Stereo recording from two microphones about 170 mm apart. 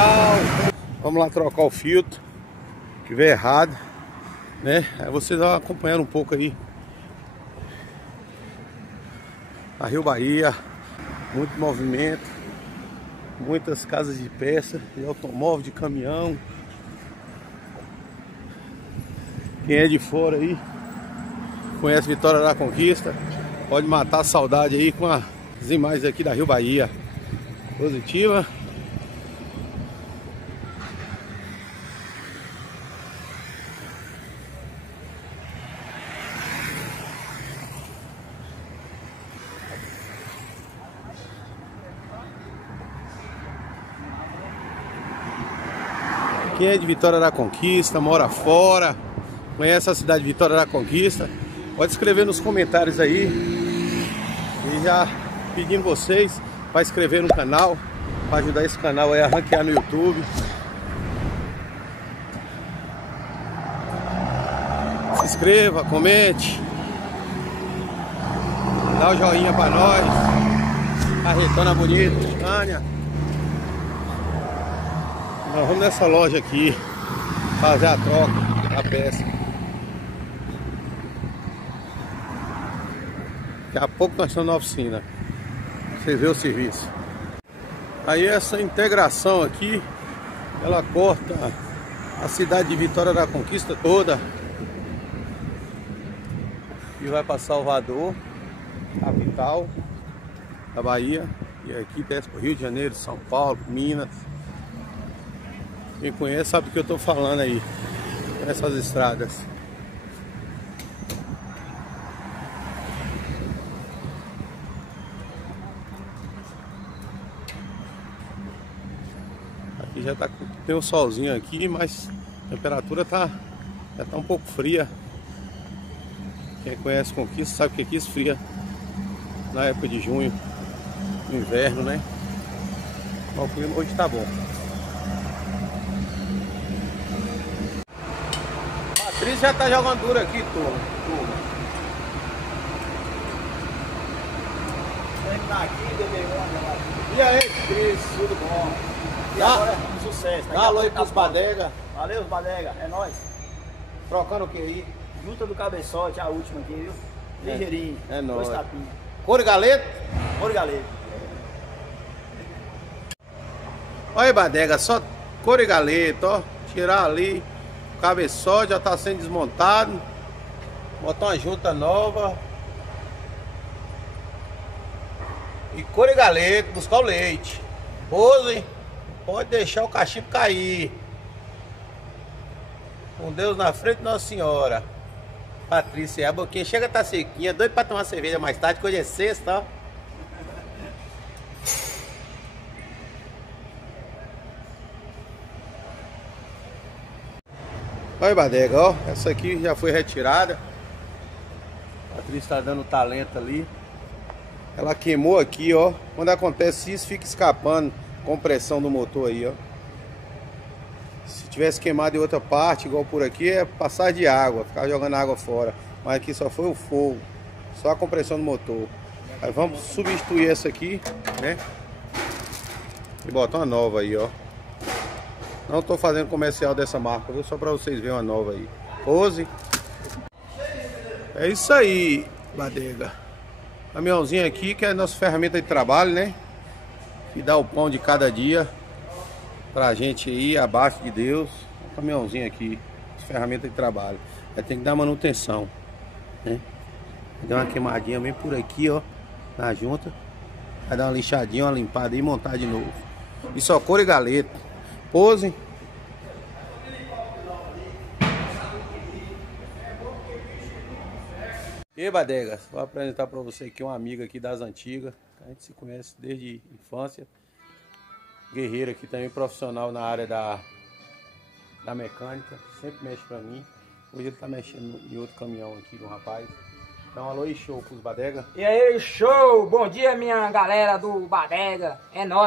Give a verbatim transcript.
Vamos lá trocar o filtro que veio errado, né? Aí vocês vão acompanhando um pouco aí a Rio Bahia, muito movimento, muitas casas de peça, de automóvel, de caminhão. Quem é de fora aí, conhece Vitória da Conquista, pode matar a saudade aí com as imagens aqui da Rio Bahia. Positiva. Quem é de Vitória da Conquista, mora fora, conhece a cidade de Vitória da Conquista, pode escrever nos comentários aí. E já pedindo vocês para inscrever no canal, para ajudar esse canal aí a ranquear no YouTube. Se inscreva, comente, dá o joinha para nós. Carretona bonita, Scania. Nós vamos nessa loja aqui fazer a troca da peça. Daqui a pouco nós estamos na oficina. Você vê o serviço. Aí essa integração aqui, ela corta a cidade de Vitória da Conquista toda e vai para Salvador, capital da Bahia, e aqui desce para Rio de Janeiro, São Paulo, Minas. Quem conhece sabe o que eu estou falando aí, nessas estradas. Aqui já tá, tem um solzinho aqui, mas a temperatura tá, já tá um pouco fria. Quem conhece Conquista sabe que aqui esfria na época de junho, no inverno, né? O clima hoje tá bom. Patrícia já tá jogando duro aqui, turma. E aí, Cris, tudo bom? E tá. Agora é sucesso. Dá alô aí pros Badega. Valeu, Badega, é nóis. Trocando o que aí? Junta do cabeçote, a última aqui, viu? Ligeirinho. É, é nóis. Dois tapinhos. Couro galeto? Couro galeto. Olha aí, Badega, só couro e galeto, ó. Tirar ali. O cabeçote já tá sendo desmontado. Botar uma junta nova. E couro e galeto, buscar o leite. Pose, pode deixar o cachimbo cair. Com Deus na frente, Nossa Senhora. Patrícia, a boquinha chega a tá sequinha, doido pra tomar cerveja mais tarde, que hoje é sexta, ó. Olha, Badega, ó, essa aqui já foi retirada. A Patrícia tá dando talento ali. Ela queimou aqui, ó. Quando acontece isso, fica escapando compressão do motor aí, ó. Se tivesse queimado em outra parte, igual por aqui, é passar de água, ficar jogando água fora. Mas aqui só foi o fogo, só a compressão do motor. Aí vamos substituir essa aqui, né? E botar uma nova aí, ó. Não tô fazendo comercial dessa marca, viu? Só pra vocês verem uma nova aí. Pose. É isso aí, Badega. Caminhãozinho aqui, que é a nossa ferramenta de trabalho, né? Que dá o pão de cada dia pra gente aí, abaixo de Deus. Um caminhãozinho aqui, ferramenta de trabalho. Aí tem que dar manutenção, né? Dá uma queimadinha bem por aqui, ó, na junta. Vai dar uma lixadinha, uma limpada e montar de novo. E só couro e galeto. Pose. E aí, Badega, vou apresentar para você aqui uma amiga aqui das antigas. A gente se conhece desde infância. Guerreira aqui também, profissional na área da, da mecânica. Sempre mexe para mim. Hoje ele tá mexendo em outro caminhão aqui do rapaz. Então, alô e show pros Badega. E aí, show! Bom dia, minha galera do Badega. É nóis.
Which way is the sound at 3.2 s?
15° left (ahead or behind).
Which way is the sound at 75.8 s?
55° left (ahead or behind).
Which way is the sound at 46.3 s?
35° left (ahead or behind).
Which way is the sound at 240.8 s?
15° left (ahead or behind).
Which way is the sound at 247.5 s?
15° left (ahead or behind).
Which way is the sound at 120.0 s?
30° left (ahead or behind).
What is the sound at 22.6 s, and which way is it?
Speech, 40° left (ahead or behind).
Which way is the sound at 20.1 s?
55° left (ahead or behind).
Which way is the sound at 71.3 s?
30° left (ahead or behind).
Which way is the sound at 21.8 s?
25° left (ahead or behind).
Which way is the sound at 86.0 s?
10° left (ahead or behind).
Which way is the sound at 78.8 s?
55° left (ahead or behind).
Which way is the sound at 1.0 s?
25° left (ahead or behind).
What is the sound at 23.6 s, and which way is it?
Speech, 40° left (ahead or behind).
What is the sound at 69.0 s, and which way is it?
Speech, 40° left (ahead or behind).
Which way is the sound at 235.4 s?
5° left (ahead or behind).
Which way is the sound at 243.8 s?
30° left (ahead or behind).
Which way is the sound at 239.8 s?
40° left (ahead or behind).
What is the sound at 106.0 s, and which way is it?
Speech, 30° left (ahead or behind).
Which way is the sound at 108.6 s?
25° left (ahead or behind).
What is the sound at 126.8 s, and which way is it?
Speech, 40° left (ahead or behind).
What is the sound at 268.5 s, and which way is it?
A man's voice, 15° right (ahead or behind).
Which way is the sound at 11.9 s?
20° left (ahead or behind).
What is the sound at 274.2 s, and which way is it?
A man's voice, 10° right (ahead or behind).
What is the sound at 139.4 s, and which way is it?
Speech, 5° right (ahead or behind).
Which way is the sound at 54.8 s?
25° left (ahead or behind).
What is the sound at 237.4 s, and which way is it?
Speech, 30° left (ahead or behind).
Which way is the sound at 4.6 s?
30° left (ahead or behind).